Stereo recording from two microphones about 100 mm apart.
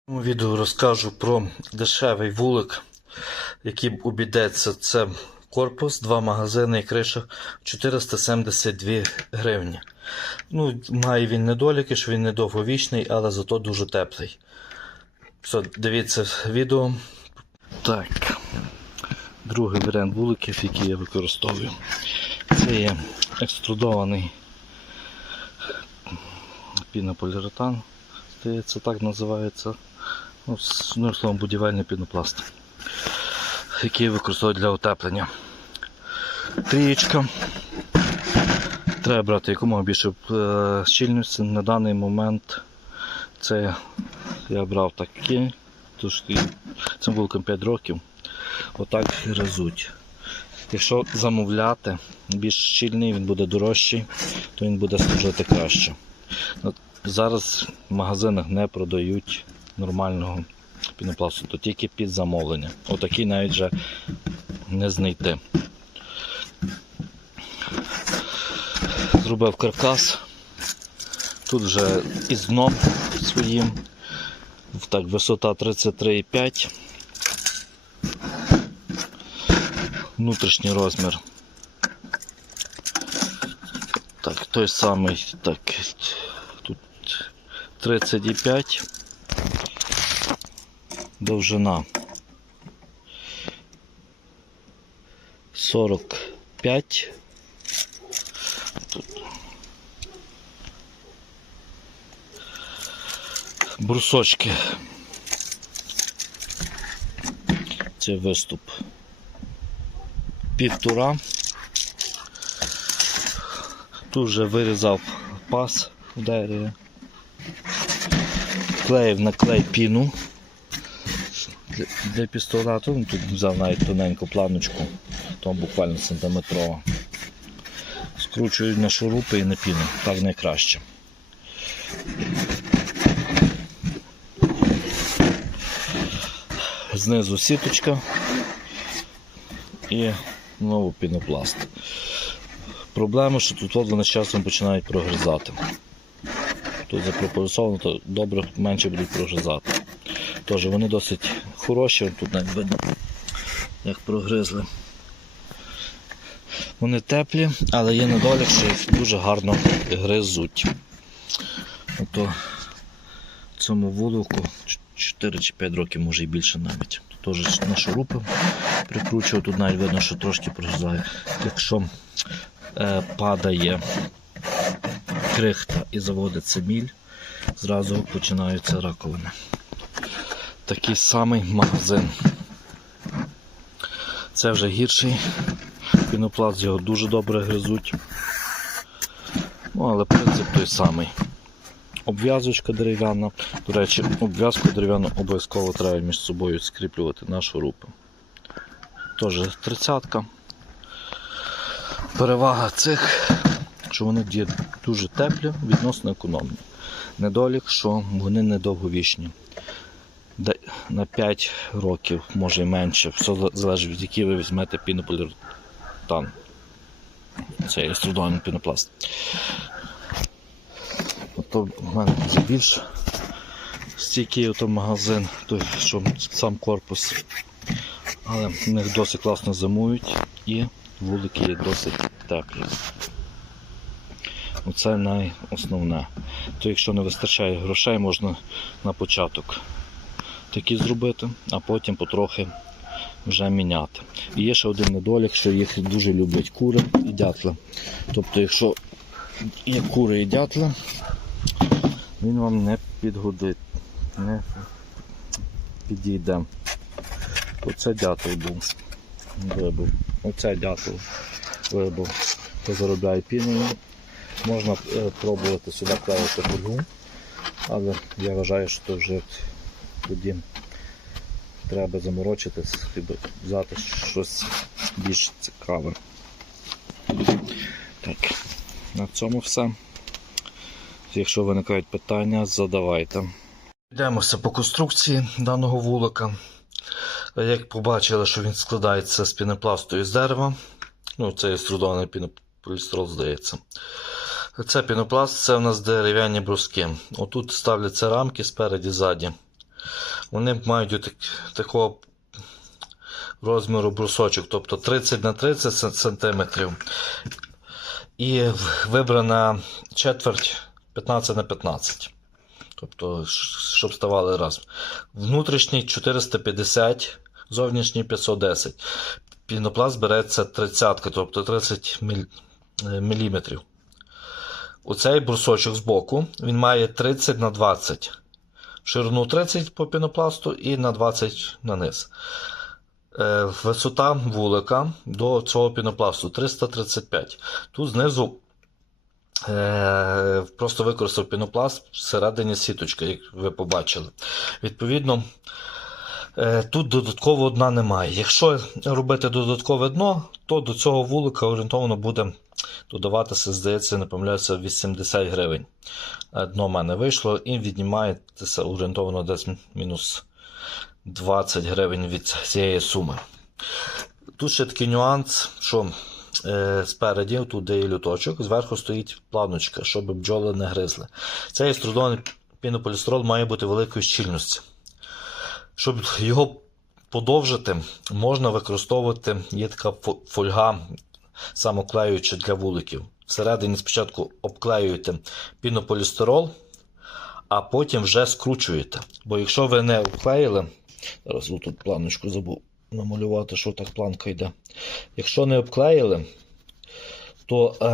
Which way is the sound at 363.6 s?
15° right (ahead or behind).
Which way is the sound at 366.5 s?
5° right (ahead or behind).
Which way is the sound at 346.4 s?
10° right (ahead or behind).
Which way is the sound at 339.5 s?
10° right (ahead or behind).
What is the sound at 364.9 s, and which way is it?
Speech, 5° right (ahead or behind).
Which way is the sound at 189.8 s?
25° right (ahead or behind).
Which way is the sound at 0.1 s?
5° right (ahead or behind).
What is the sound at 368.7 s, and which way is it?
Speech, 25° left (ahead or behind).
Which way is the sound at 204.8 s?
30° right (ahead or behind).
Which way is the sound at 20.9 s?
Centre (ahead or behind).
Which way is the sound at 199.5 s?
25° right (ahead or behind).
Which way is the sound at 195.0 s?
5° right (ahead or behind).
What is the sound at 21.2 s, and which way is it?
Speech, 25° right (ahead or behind).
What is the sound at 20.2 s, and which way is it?
Speech, 20° right (ahead or behind).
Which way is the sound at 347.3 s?
5° right (ahead or behind).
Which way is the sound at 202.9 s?
5° right (ahead or behind).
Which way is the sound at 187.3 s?
Centre (ahead or behind).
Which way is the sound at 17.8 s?
15° right (ahead or behind).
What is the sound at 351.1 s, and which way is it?
Speech, 10° right (ahead or behind).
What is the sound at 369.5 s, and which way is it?
Speech, 10° right (ahead or behind).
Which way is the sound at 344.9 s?
15° right (ahead or behind).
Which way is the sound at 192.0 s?
15° right (ahead or behind).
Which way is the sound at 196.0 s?
10° left (ahead or behind).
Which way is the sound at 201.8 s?
30° right (ahead or behind).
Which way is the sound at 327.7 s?
5° right (ahead or behind).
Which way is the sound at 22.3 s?
50° right (ahead or behind).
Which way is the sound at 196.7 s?
5° right (ahead or behind).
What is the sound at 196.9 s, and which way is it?
Speech, 5° left (ahead or behind).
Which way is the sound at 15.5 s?
Centre (ahead or behind).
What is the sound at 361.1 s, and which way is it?
Speech, centre (ahead or behind).